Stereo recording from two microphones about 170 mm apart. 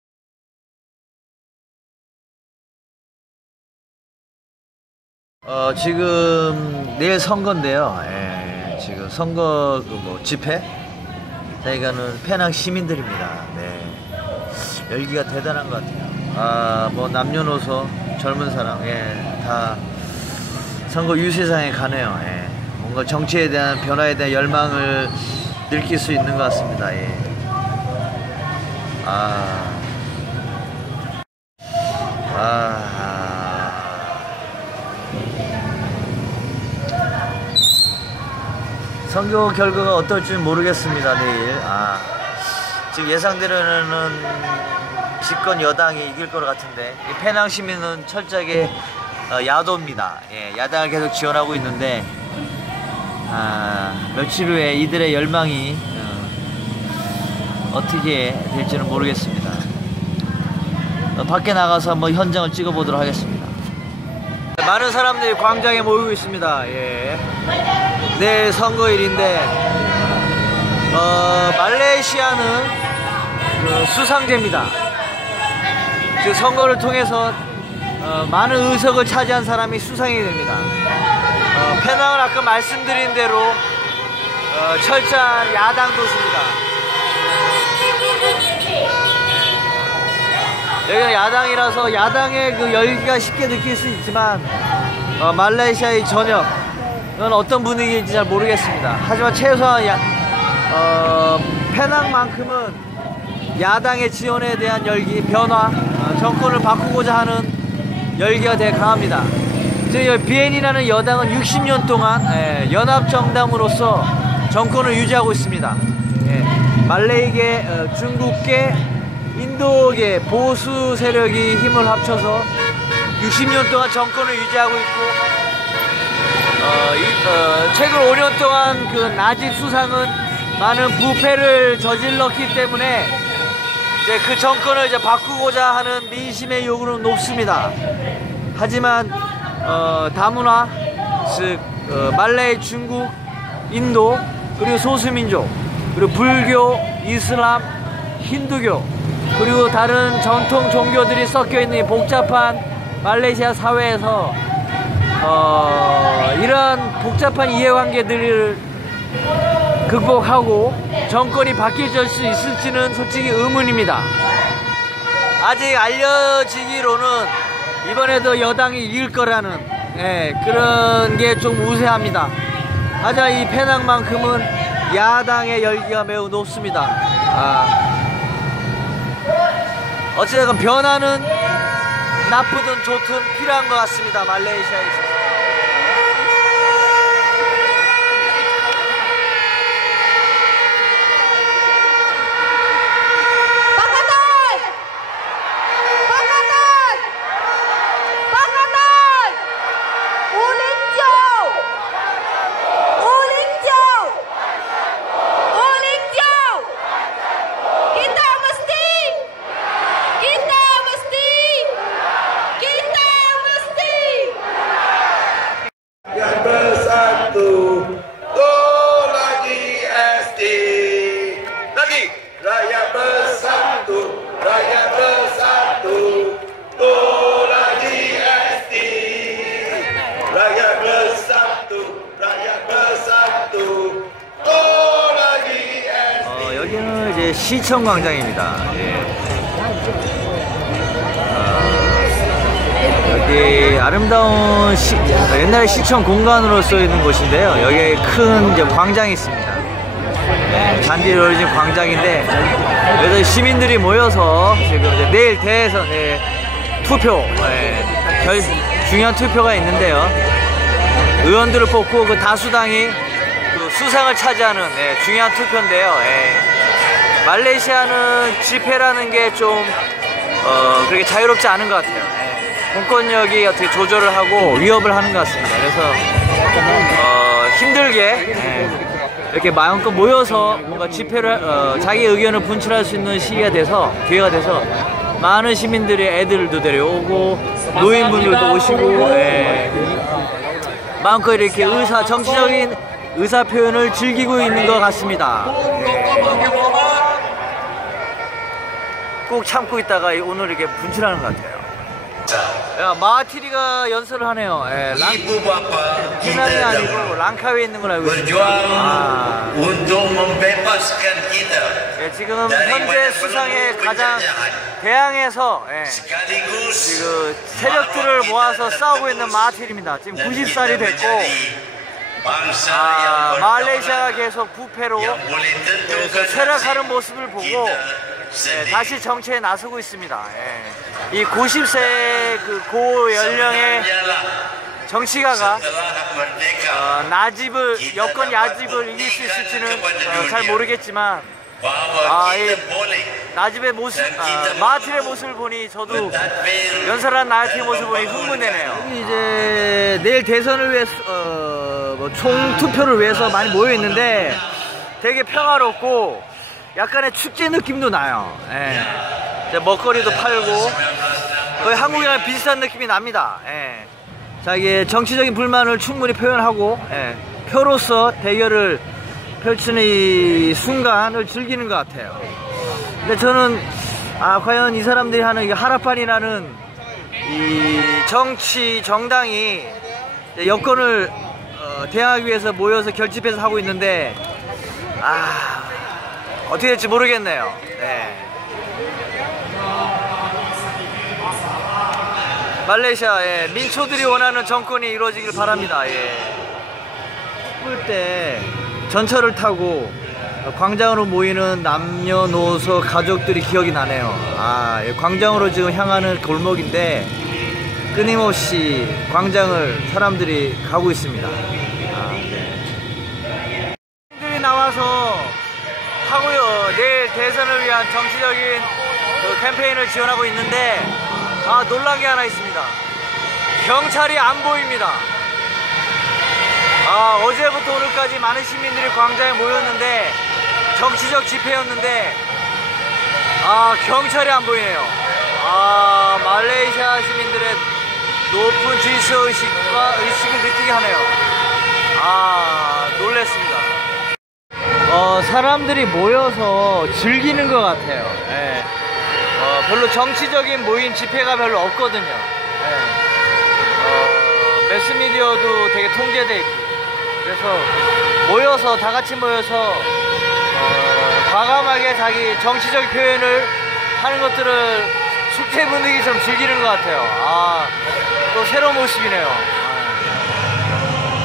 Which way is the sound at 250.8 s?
20° right (ahead or behind).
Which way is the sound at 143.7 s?
10° right (ahead or behind).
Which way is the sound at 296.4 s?
30° right (ahead or behind).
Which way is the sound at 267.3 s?
5° left (ahead or behind).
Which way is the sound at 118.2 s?
5° left (ahead or behind).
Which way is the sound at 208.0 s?
45° left (ahead or behind).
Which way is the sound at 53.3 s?
10° right (ahead or behind).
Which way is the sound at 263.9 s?
5° left (ahead or behind).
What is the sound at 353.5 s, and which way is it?
A man's voice, 10° left (ahead or behind).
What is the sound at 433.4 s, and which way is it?
Speech, 5° left (ahead or behind).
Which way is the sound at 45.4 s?
15° left (ahead or behind).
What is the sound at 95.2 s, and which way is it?
Speech, centre (ahead or behind).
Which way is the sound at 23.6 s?
Centre (ahead or behind).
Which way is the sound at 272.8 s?
5° left (ahead or behind).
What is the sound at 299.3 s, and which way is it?
Speech, 5° left (ahead or behind).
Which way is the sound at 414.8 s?
15° right (ahead or behind).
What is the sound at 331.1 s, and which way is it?
A man's voice, 5° left (ahead or behind).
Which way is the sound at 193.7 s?
35° right (ahead or behind).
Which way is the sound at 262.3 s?
Centre (ahead or behind).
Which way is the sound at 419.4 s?
10° left (ahead or behind).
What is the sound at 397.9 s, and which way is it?
A man's voice, 5° left (ahead or behind).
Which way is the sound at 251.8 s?
5° left (ahead or behind).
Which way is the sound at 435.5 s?
10° left (ahead or behind).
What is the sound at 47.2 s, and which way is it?
Speech, 5° left (ahead or behind).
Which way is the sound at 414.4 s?
10° left (ahead or behind).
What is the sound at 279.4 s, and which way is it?
A man's voice, 5° left (ahead or behind).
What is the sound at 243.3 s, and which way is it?
Speech, 5° left (ahead or behind).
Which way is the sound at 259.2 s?
5° left (ahead or behind).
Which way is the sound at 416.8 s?
10° left (ahead or behind).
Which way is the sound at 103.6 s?
5° left (ahead or behind).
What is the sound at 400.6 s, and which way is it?
Speech, 5° left (ahead or behind).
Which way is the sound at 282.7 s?
5° left (ahead or behind).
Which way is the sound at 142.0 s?
Centre (ahead or behind).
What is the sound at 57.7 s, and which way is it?
Speech, centre (ahead or behind).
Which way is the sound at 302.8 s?
5° left (ahead or behind).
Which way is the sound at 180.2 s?
5° left (ahead or behind).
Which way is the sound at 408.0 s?
Centre (ahead or behind).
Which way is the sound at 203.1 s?
15° left (ahead or behind).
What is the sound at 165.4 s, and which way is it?
Speech, centre (ahead or behind).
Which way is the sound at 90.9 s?
5° right (ahead or behind).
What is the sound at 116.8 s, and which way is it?
Speech, 10° left (ahead or behind).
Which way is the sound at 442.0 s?
10° left (ahead or behind).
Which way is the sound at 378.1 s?
10° left (ahead or behind).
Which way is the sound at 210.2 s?
50° left (ahead or behind).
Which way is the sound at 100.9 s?
15° left (ahead or behind).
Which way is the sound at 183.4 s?
Centre (ahead or behind).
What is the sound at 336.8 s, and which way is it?
A man's voice, 10° left (ahead or behind).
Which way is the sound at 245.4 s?
5° left (ahead or behind).